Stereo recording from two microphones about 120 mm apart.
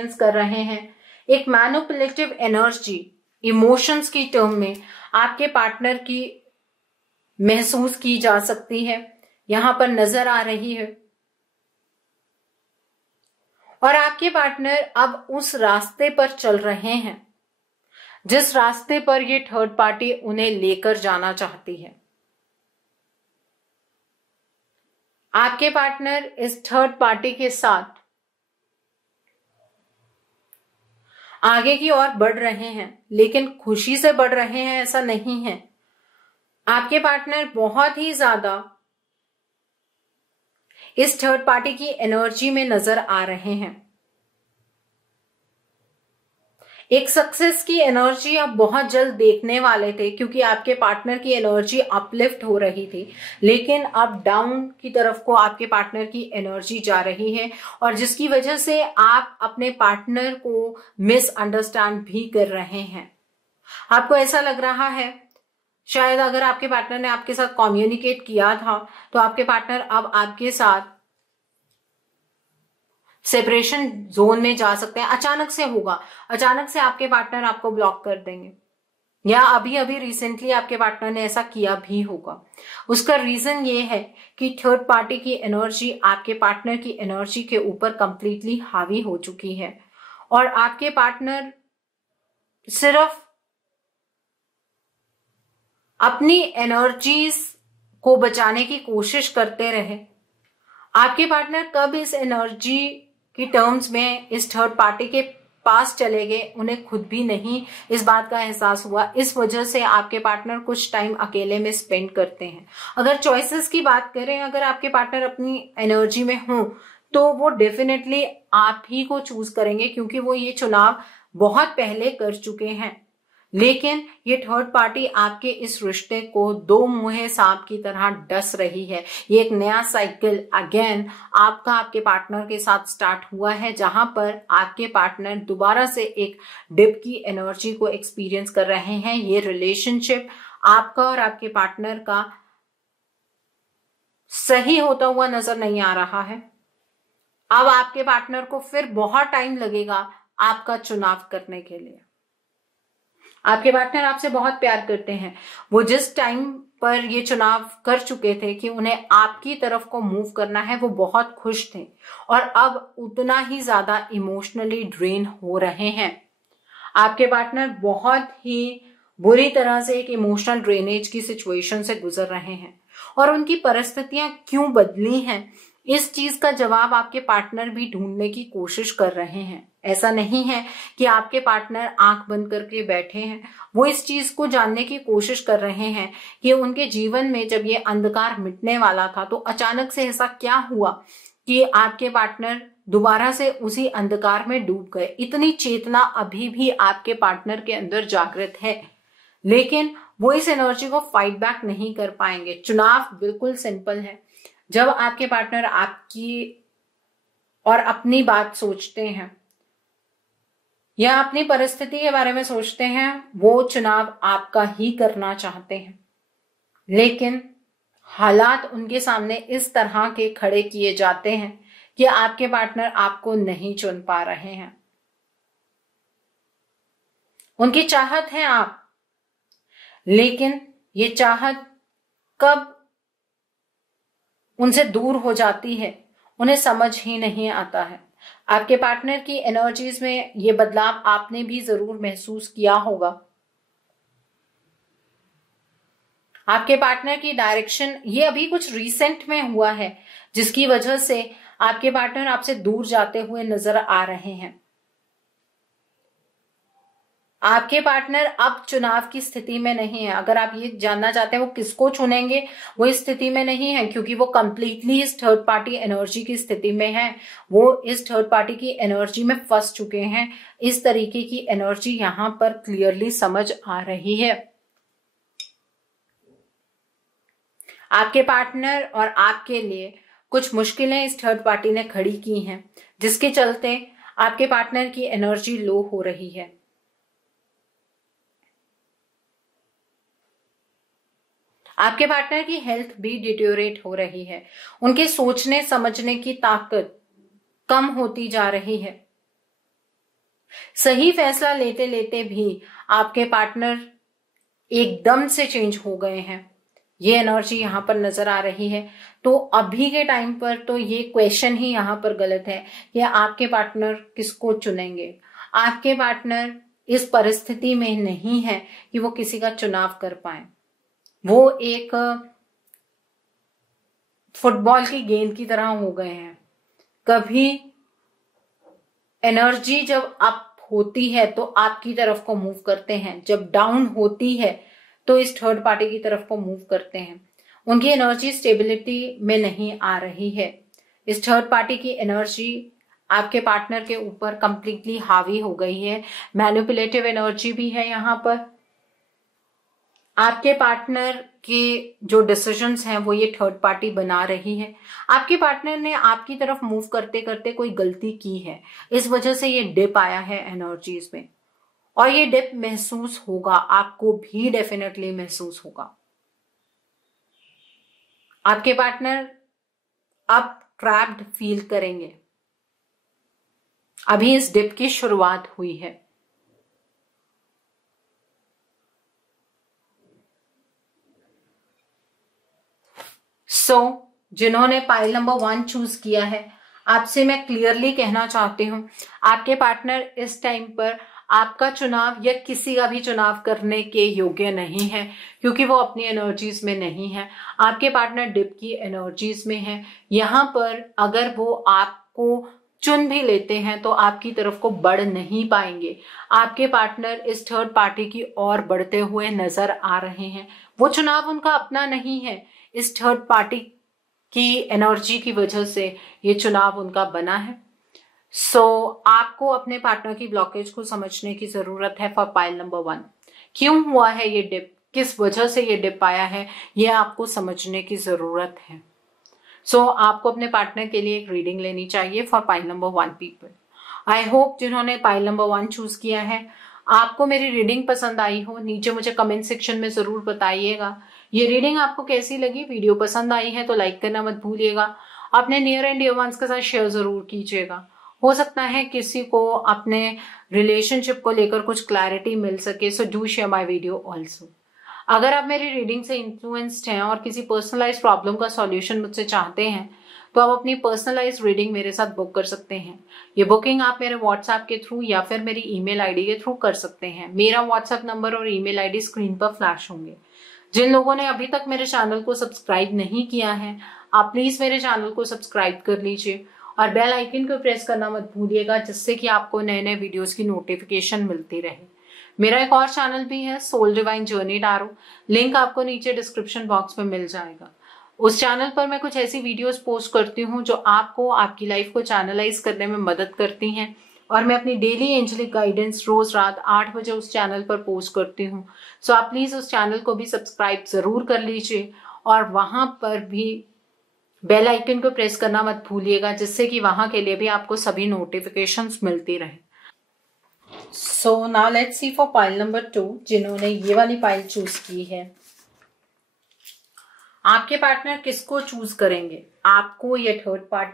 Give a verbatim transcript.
कर रहे हैं। एक मैनिपुलेटिव एनर्जी इमोशंस की टर्म में आपके पार्टनर की महसूस की जा सकती है, यहां पर नजर आ रही है। और आपके पार्टनर अब उस रास्ते पर चल रहे हैं जिस रास्ते पर ये थर्ड पार्टी उन्हें लेकर जाना चाहती है। आपके पार्टनर इस थर्ड पार्टी के साथ आगे की ओर बढ़ रहे हैं, लेकिन खुशी से बढ़ रहे हैं ऐसा नहीं है। आपके पार्टनर बहुत ही ज्यादा इस थर्ड पार्टी की एनर्जी में नजर आ रहे हैं। एक सक्सेस की एनर्जी आप बहुत जल्द देखने वाले थे, क्योंकि आपके पार्टनर की एनर्जी अपलिफ्ट हो रही थी, लेकिन अब डाउन की तरफ को आपके पार्टनर की एनर्जी जा रही है, और जिसकी वजह से आप अपने पार्टनर को मिसअंडरस्टैंड भी कर रहे हैं। आपको ऐसा लग रहा है शायद अगर आपके पार्टनर ने आपके साथ कम्युनिकेट किया था तो आपके पार्टनर अब आपके साथ सेपरेशन जोन में जा सकते हैं। अचानक से होगा, अचानक से आपके पार्टनर आपको ब्लॉक कर देंगे, या अभी अभी रिसेंटली आपके पार्टनर ने ऐसा किया भी होगा। उसका रीजन ये है कि थर्ड पार्टी की एनर्जी आपके पार्टनर की एनर्जी के ऊपर कंप्लीटली हावी हो चुकी है, और आपके पार्टनर सिर्फ अपनी एनर्जीज को बचाने की कोशिश करते रहे। आपके पार्टनर कब इस एनर्जी की टर्म्स में इस थर्ड पार्टी के पास चले गए उन्हें खुद भी नहीं इस बात का एहसास हुआ। इस वजह से आपके पार्टनर कुछ टाइम अकेले में स्पेंड करते हैं। अगर चॉइसेस की बात करें, अगर आपके पार्टनर अपनी एनर्जी में हों तो वो डेफिनेटली आप ही को चूज करेंगे, क्योंकि वो ये चुनाव बहुत पहले कर चुके हैं। लेकिन ये थर्ड पार्टी आपके इस रिश्ते को दो मुंहे सांप की तरह डस रही है। ये एक नया साइकिल अगेन आपका आपके पार्टनर के साथ स्टार्ट हुआ है, जहां पर आपके पार्टनर दोबारा से एक डिप की एनर्जी को एक्सपीरियंस कर रहे हैं। ये रिलेशनशिप आपका और आपके पार्टनर का सही होता हुआ नजर नहीं आ रहा है। अब आपके पार्टनर को फिर बहुत टाइम लगेगा आपका चुनाव करने के लिए। आपके पार्टनर आपसे बहुत प्यार करते हैं। वो जिस टाइम पर ये चुनाव कर चुके थे कि उन्हें आपकी तरफ को मूव करना है, वो बहुत खुश थे, और अब उतना ही ज्यादा इमोशनली ड्रेन हो रहे हैं। आपके पार्टनर बहुत ही बुरी तरह से एक इमोशनल ड्रेनेज की सिचुएशन से गुजर रहे हैं, और उनकी परिस्थितियां क्यों बदली हैं इस चीज का जवाब आपके पार्टनर भी ढूंढने की कोशिश कर रहे हैं। ऐसा नहीं है कि आपके पार्टनर आंख बंद करके बैठे हैं, वो इस चीज को जानने की कोशिश कर रहे हैं कि उनके जीवन में जब ये अंधकार मिटने वाला था तो अचानक से ऐसा क्या हुआ कि आपके पार्टनर दोबारा से उसी अंधकार में डूब गए। इतनी चेतना अभी भी आपके पार्टनर के अंदर जागृत है, लेकिन वो इस एनर्जी को फाइट बैक नहीं कर पाएंगे। चुनाव बिल्कुल सिंपल है। जब आपके पार्टनर आपकी और अपनी बात सोचते हैं या अपनी परिस्थिति के बारे में सोचते हैं, वो चुनाव आपका ही करना चाहते हैं, लेकिन हालात उनके सामने इस तरह के खड़े किए जाते हैं कि आपके पार्टनर आपको नहीं चुन पा रहे हैं। उनकी चाहत है आप, लेकिन ये चाहत कब उनसे दूर हो जाती है उन्हें समझ ही नहीं आता है। आपके पार्टनर की एनर्जीज में ये बदलाव आपने भी जरूर महसूस किया होगा। आपके पार्टनर की डायरेक्शन ये अभी कुछ रीसेंट में हुआ है, जिसकी वजह से आपके पार्टनर आपसे दूर जाते हुए नजर आ रहे हैं। आपके पार्टनर अब चुनाव की स्थिति में नहीं है। अगर आप ये जानना चाहते हैं वो किसको चुनेंगे, वो इस स्थिति में नहीं है, क्योंकि वो कंप्लीटली इस थर्ड पार्टी एनर्जी की स्थिति में है। वो इस थर्ड पार्टी की एनर्जी में फंस चुके हैं। इस तरीके की एनर्जी यहां पर क्लियरली समझ आ रही है। आपके पार्टनर और आपके लिए कुछ मुश्किलें इस थर्ड पार्टी ने खड़ी की हैं, जिसके चलते आपके पार्टनर की एनर्जी लो हो रही है। आपके पार्टनर की हेल्थ भी डिटेरियोरेट हो रही है। उनके सोचने समझने की ताकत कम होती जा रही है। सही फैसला लेते लेते भी आपके पार्टनर एकदम से चेंज हो गए हैं, ये एनर्जी यहां पर नजर आ रही है। तो अभी के टाइम पर तो ये क्वेश्चन ही यहां पर गलत है कि आपके पार्टनर किसको चुनेंगे। आपके पार्टनर इस परिस्थिति में नहीं है कि वो किसी का चुनाव कर पाए। वो एक फुटबॉल की गेंद की तरह हो गए हैं। कभी एनर्जी जब अप होती है तो आपकी तरफ को मूव करते हैं, जब डाउन होती है तो इस थर्ड पार्टी की तरफ को मूव करते हैं। उनकी एनर्जी स्टेबिलिटी में नहीं आ रही है। इस थर्ड पार्टी की एनर्जी आपके पार्टनर के ऊपर कंप्लीटली हावी हो गई है। मैनिपुलेटिव एनर्जी भी है यहाँ पर। आपके पार्टनर के जो डिसीजंस हैं वो ये थर्ड पार्टी बना रही है। आपके पार्टनर ने आपकी तरफ मूव करते करते कोई गलती की है, इस वजह से ये डिप आया है एनर्जीज में, और ये डिप महसूस होगा, आपको भी डेफिनेटली महसूस होगा। आपके पार्टनर अब ट्रैप्ड फील करेंगे। अभी इस डिप की शुरुआत हुई है। सो so, जिन्होंने पाइल नंबर वन चूज किया है, आपसे मैं क्लियरली कहना चाहती हूं, आपके पार्टनर इस टाइम पर आपका चुनाव या किसी का भी चुनाव करने के योग्य नहीं है, क्योंकि वो अपनी एनर्जीज में नहीं है। आपके पार्टनर डिप की एनर्जीज में है। यहाँ पर अगर वो आपको चुन भी लेते हैं तो आपकी तरफ को बढ़ नहीं पाएंगे। आपके पार्टनर इस थर्ड पार्टी की ओर बढ़ते हुए नजर आ रहे हैं। वो चुनाव उनका अपना नहीं है, इस थर्ड पार्टी की एनर्जी की वजह से ये चुनाव उनका बना है। सो so, आपको अपने पार्टनर की ब्लॉकेज को समझने की जरूरत है फॉर पाइल नंबर वन। क्यों हुआ है ये डिप, किस वजह से ये डिप आया है, ये आपको समझने की जरूरत है। सो so, आपको अपने पार्टनर के लिए एक रीडिंग लेनी चाहिए for pile number one people. I hope जिन्होंने पाइल नंबर वन चूज किया है, आपको मेरी रीडिंग पसंद आई हो। नीचे मुझे कमेंट सेक्शन में जरूर बताइएगा ये रीडिंग आपको कैसी लगी। वीडियो पसंद आई है तो लाइक करना मत भूलिएगा। अपने नियर एंड डियर वंस के साथ शेयर जरूर कीजिएगा। हो सकता है किसी को अपने रिलेशनशिप को लेकर कुछ क्लैरिटी मिल सके, so do share my video also. अगर आप मेरी रीडिंग से इन्फ्लुएंस्ड हैं और किसी पर्सनलाइज प्रॉब्लम का सॉल्यूशन मुझसे चाहते हैं तो आप अपनी पर्सनलाइज रीडिंग मेरे साथ बुक कर सकते हैं। ये बुकिंग आप मेरे व्हाट्सएप के थ्रू या फिर मेरी ईमेल आईडी के थ्रू कर सकते हैं। मेरा व्हाट्सएप नंबर और ईमेल आईडी स्क्रीन पर फ्लैश होंगे। जिन लोगों ने अभी तक मेरे चैनल को सब्सक्राइब नहीं किया है, आप प्लीज मेरे चैनल को सब्सक्राइब कर लीजिए और बेल आइकन को प्रेस करना मत भूलिएगा, जिससे कि आपको नए नए वीडियोस की नोटिफिकेशन मिलती रहे। मेरा एक और चैनल भी है, soul divine journey tarot, link आपको नीचे डिस्क्रिप्शन बॉक्स में मिल जाएगा। उस चैनल पर मैं कुछ ऐसी वीडियोस पोस्ट करती हूँ जो आपको आपकी लाइफ को चैनलाइज करने में मदद करती हैं, और मैं अपनी डेली एंजेलिक गाइडेंस रोज रात आठ बजे उस चैनल पर पोस्ट करती हूँ। सो आप प्लीज उस चैनल को भी सब्सक्राइब जरूर कर लीजिए और वहां पर भी बेल आइकन को प्रेस करना मत भूलिएगा, जिससे कि वहां के लिए भी आपको सभी नोटिफिकेशंस मिलती रहे। So now let's see for pile number two, जिन्होंने ये वाली पाइल चूज की है। आपके पार्टनर किसको चूज करेंगे, आपको या थर्ड पार्टी?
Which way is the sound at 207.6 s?
15° right (ahead or behind).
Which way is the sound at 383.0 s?
15° right (ahead or behind).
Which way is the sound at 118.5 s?
15° right (ahead or behind).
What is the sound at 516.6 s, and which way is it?
Biting, 5° right (ahead or behind).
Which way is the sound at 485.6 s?
Centre (ahead or behind).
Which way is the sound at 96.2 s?
15° right (ahead or behind).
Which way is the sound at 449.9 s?
15° right (ahead or behind).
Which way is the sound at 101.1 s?
15° right (ahead or behind).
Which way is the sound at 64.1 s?
15° right (ahead or behind).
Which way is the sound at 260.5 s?
15° right (ahead or behind).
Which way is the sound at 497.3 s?
5° right (ahead or behind).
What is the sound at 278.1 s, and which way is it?
Speech, 15° right (ahead or behind).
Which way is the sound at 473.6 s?
10° right (ahead or behind).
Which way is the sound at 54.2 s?
20° right (ahead or behind).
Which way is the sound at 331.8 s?
15° right (ahead or behind).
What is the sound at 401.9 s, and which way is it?
Speech, centre (ahead or behind).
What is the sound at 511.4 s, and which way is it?
A woman's voice, 10° right (ahead or behind).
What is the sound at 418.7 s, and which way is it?
Speech, 15° right (ahead or behind).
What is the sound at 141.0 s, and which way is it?
Speech, 15° right (ahead or behind).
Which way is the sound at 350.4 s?
15° right (ahead or behind).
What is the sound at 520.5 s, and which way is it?
Speech, 15° right (ahead or behind).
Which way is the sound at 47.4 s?
15° right (ahead or behind).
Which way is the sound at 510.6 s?
5° right (ahead or behind).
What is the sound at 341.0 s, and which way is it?
Speech, 15° right (ahead or behind).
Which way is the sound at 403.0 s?
15° right (ahead or behind).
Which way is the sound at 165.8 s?
15° right (ahead or behind).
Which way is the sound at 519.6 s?
20° right (ahead or behind).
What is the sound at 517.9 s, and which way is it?
Speech, 10° right (ahead or behind).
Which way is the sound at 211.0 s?
15° right (ahead or behind).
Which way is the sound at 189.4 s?
15° right (ahead or behind).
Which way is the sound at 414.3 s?
15° right (ahead or behind).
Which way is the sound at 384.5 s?
15° right (ahead or behind).